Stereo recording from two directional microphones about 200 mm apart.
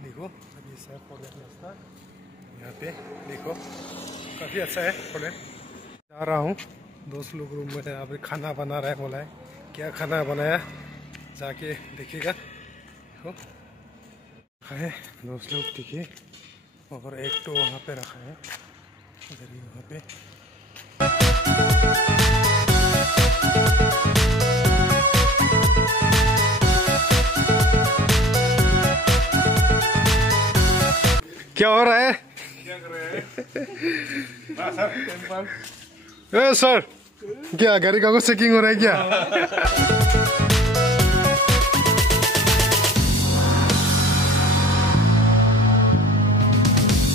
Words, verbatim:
देखो अभी ऐसा है फोर्लेन रास्ता यहाँ पे, देखो काफ़ी अच्छा है फोर्लेन। जा रहा हूँ, दोस्त लोग रूम में यहाँ पे खाना बना रहा है, बोला है क्या खाना बनाया जाके देखिएगा। देखो है दोस्त लोग देखिए, और एक तो वहाँ पे रखा है इधर ही वहाँ पे। क्या हो रहा है? क्या कर रहे हैं? ए सर, क्या गाड़ी का कुछ चेकिंग हो रहा है क्या?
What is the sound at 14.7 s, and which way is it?
Speech, 5° right (ahead or behind).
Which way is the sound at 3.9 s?
35° left (ahead or behind).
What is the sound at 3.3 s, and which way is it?
Speech, 10° left (ahead or behind).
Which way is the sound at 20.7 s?
Centre (ahead or behind).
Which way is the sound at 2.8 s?
15° right (ahead or behind).